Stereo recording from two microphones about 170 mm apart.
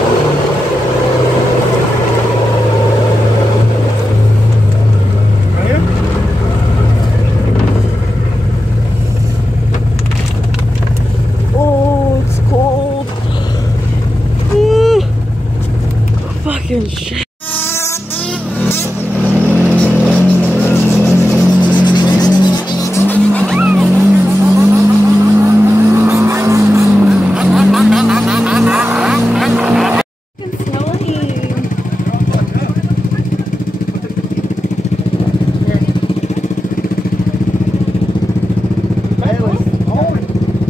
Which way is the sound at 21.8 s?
25° left (ahead or behind).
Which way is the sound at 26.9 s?
5° right (ahead or behind).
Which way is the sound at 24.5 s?
20° right (ahead or behind).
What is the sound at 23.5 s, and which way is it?
Vehicle, 10° right (ahead or behind).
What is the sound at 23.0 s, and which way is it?
Vehicle, 10° left (ahead or behind).